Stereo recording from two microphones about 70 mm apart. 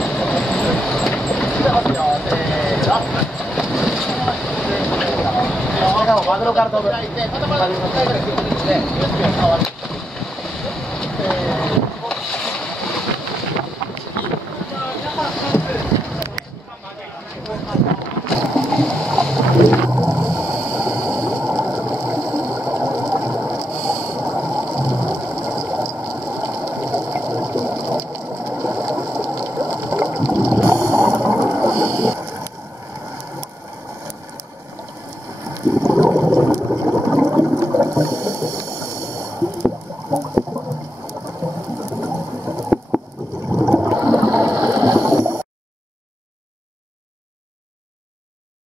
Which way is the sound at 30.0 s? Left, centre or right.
Right.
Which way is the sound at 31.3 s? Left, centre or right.
Right.